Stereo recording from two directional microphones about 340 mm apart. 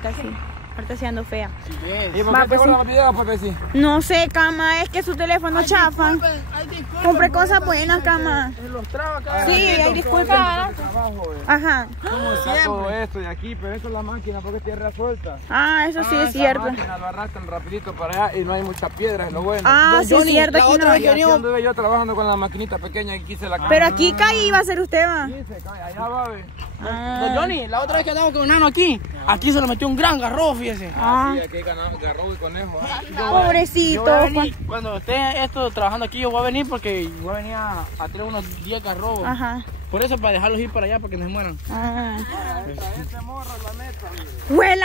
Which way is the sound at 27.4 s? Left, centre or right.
Centre.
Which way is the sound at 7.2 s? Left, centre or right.
Centre.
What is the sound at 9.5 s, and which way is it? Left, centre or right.
Speech, centre.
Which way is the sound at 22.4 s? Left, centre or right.
Centre.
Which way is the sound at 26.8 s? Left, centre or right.
Centre.